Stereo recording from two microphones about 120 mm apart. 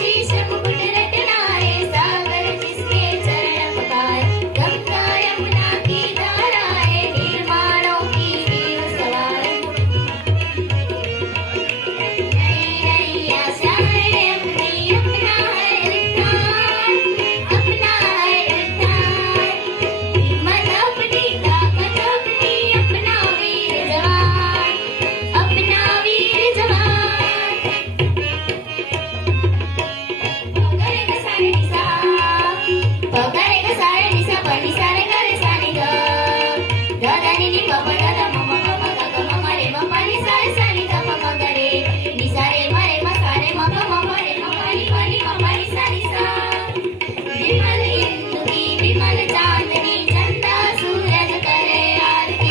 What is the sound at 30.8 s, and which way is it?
Music, 20° right (ahead or behind).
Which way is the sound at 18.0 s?
20° right (ahead or behind).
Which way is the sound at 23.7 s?
15° right (ahead or behind).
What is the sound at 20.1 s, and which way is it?
Music, 25° right (ahead or behind).